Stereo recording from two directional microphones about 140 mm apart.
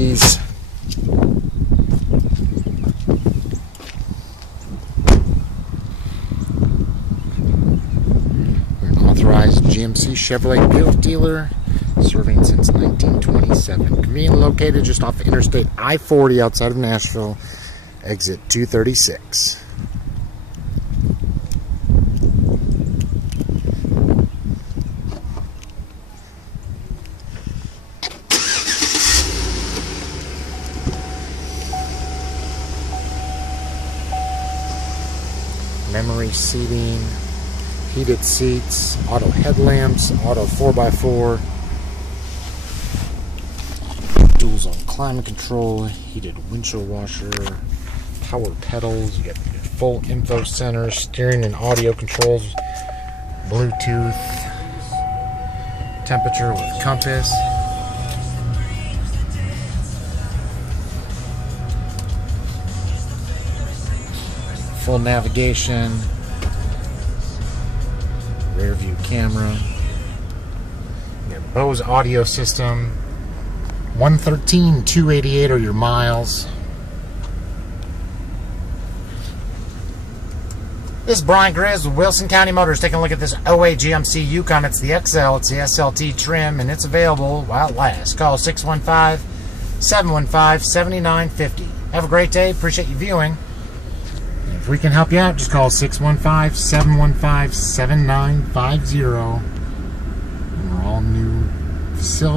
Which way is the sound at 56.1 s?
15° right (ahead or behind).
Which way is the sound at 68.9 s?
35° right (ahead or behind).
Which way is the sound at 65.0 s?
40° right (ahead or behind).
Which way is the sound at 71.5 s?
10° right (ahead or behind).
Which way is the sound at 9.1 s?
5° right (ahead or behind).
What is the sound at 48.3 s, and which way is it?
Speech, 5° right (ahead or behind).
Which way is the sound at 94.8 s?
15° right (ahead or behind).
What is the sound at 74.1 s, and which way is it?
Speech, 5° right (ahead or behind).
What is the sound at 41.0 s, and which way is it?
Speech, 10° right (ahead or behind).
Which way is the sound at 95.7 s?
5° left (ahead or behind).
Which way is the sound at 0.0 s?
15° right (ahead or behind).